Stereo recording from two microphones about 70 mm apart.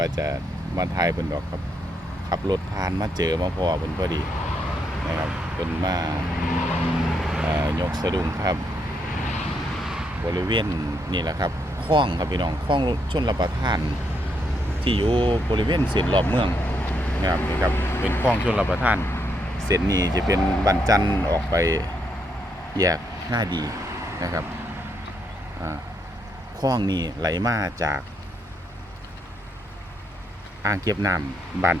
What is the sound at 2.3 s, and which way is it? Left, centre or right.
Speech, right.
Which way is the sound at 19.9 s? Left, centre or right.
Right.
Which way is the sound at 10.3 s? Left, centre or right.
Right.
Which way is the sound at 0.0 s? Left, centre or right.
Right.